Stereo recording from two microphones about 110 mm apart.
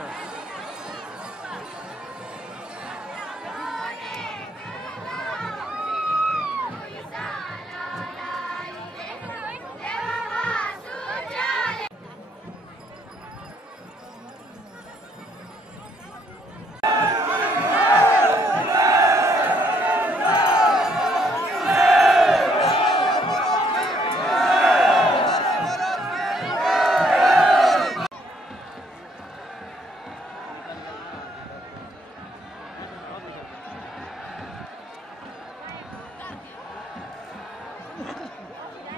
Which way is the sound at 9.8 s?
5° left (ahead or behind).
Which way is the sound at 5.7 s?
5° right (ahead or behind).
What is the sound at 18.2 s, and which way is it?
Battle cry, 20° right (ahead or behind).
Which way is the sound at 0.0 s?
10° right (ahead or behind).